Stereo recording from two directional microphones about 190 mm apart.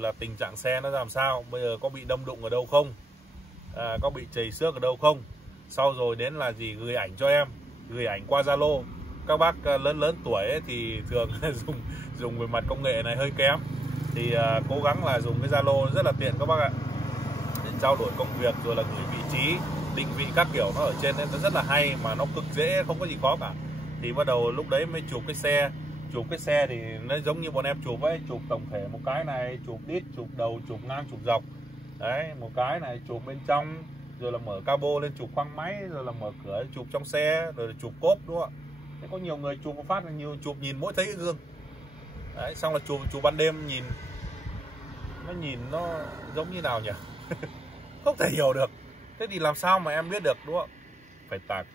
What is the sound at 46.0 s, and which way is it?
Speech, 15° right (ahead or behind).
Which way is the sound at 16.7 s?
20° left (ahead or behind).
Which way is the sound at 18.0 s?
20° left (ahead or behind).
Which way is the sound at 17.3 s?
20° left (ahead or behind).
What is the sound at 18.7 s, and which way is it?
Speech, 10° right (ahead or behind).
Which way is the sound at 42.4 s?
15° right (ahead or behind).